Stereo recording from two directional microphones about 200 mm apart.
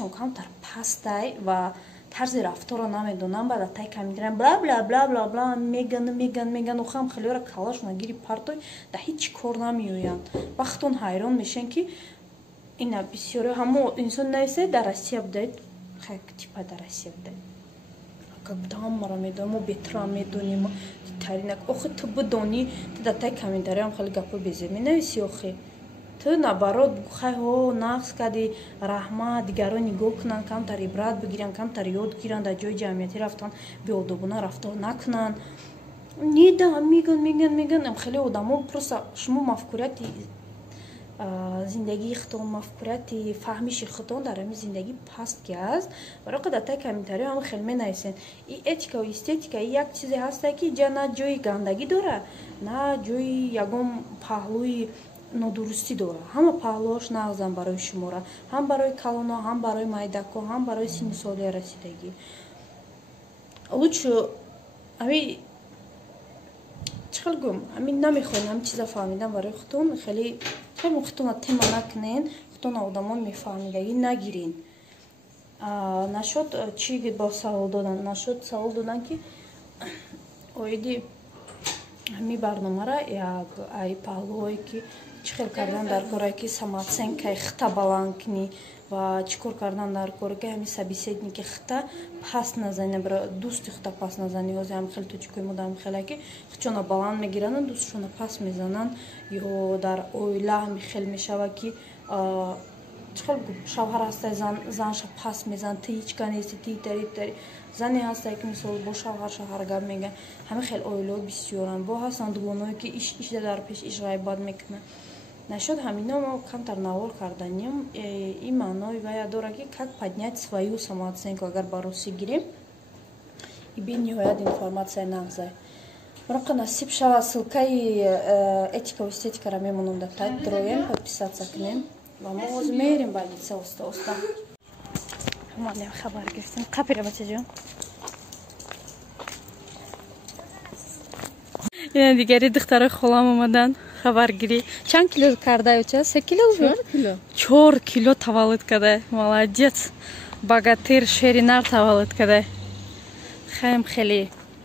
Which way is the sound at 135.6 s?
Centre (ahead or behind).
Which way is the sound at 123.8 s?
Centre (ahead or behind).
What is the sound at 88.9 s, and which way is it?
A woman's voice, centre (ahead or behind).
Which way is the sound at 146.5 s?
40° left (ahead or behind).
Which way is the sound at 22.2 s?
Centre (ahead or behind).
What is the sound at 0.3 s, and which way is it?
A woman's voice, centre (ahead or behind).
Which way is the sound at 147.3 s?
10° left (ahead or behind).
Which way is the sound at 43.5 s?
Centre (ahead or behind).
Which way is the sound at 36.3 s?
5° right (ahead or behind).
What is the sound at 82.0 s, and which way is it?
A woman's voice, centre (ahead or behind).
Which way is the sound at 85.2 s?
Centre (ahead or behind).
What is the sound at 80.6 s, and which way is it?
A woman's voice, 5° right (ahead or behind).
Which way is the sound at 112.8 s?
10° right (ahead or behind).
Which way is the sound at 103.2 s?
5° right (ahead or behind).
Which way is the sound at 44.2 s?
Centre (ahead or behind).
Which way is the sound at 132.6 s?
Centre (ahead or behind).